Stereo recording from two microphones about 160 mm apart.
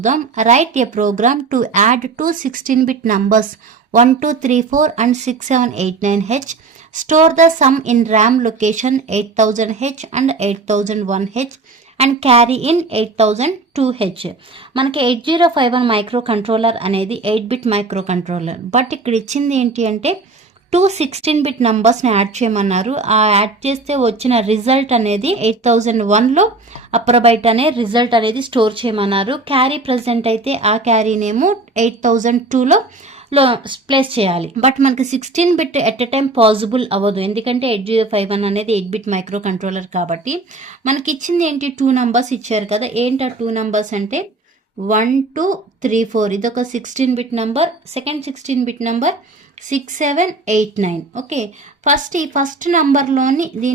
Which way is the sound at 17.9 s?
45° right (ahead or behind).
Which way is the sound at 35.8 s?
40° right (ahead or behind).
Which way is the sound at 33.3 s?
35° right (ahead or behind).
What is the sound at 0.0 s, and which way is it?
A woman's voice, 50° right (ahead or behind).